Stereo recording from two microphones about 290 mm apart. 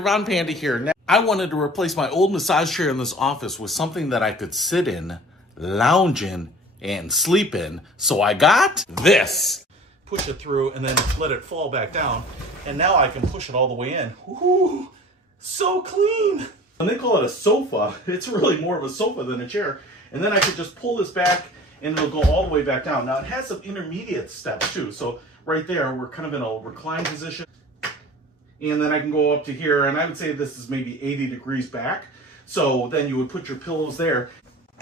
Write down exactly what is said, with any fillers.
Ron Pandy here. Now, I wanted to replace my old massage chair in this office with something that I could sit in, lounge in, and sleep in. So I got this. Push it through and then let it fall back down. And now I can push it all the way in. Ooh, so clean. And they call it a sofa. It's really more of a sofa than a chair. And then I could just pull this back and it'll go all the way back down. Now it has some intermediate steps too. So right there, we're kind of in a reclined position. And then I can go up to here, and I would say this is maybe eighty degrees back. So then you would put your pillows there.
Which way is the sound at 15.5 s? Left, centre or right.
Right.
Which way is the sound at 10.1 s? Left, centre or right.
Right.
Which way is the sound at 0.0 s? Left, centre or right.
Centre.